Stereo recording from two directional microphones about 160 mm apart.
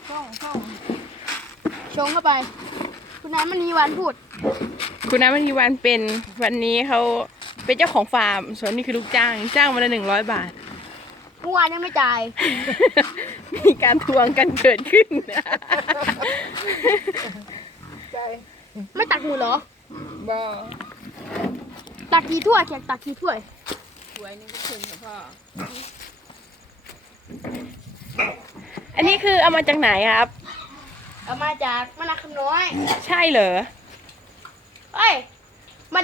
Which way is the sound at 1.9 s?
30° right (ahead or behind).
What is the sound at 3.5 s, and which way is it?
Speech, 20° right (ahead or behind).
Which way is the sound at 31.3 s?
10° right (ahead or behind).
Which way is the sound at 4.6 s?
35° left (ahead or behind).